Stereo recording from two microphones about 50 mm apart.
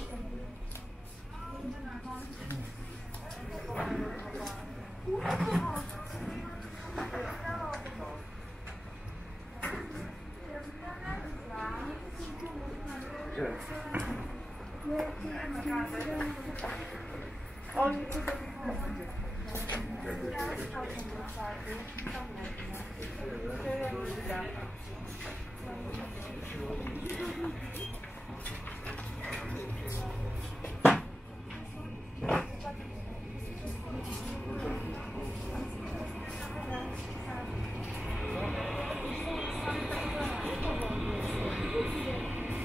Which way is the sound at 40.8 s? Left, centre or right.
Centre.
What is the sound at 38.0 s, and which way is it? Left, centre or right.
Music, centre.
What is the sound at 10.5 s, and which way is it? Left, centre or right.
Vehicle, centre.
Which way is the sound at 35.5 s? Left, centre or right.
Centre.